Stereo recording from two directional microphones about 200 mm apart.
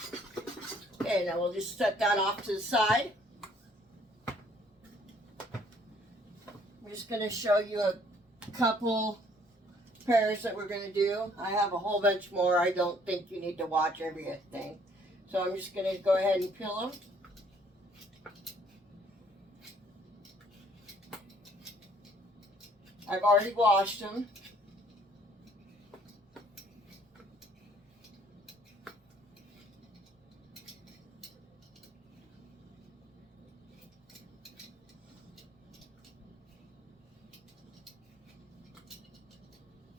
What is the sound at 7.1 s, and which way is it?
Speech, 15° right (ahead or behind).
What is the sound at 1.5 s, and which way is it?
Speech, centre (ahead or behind).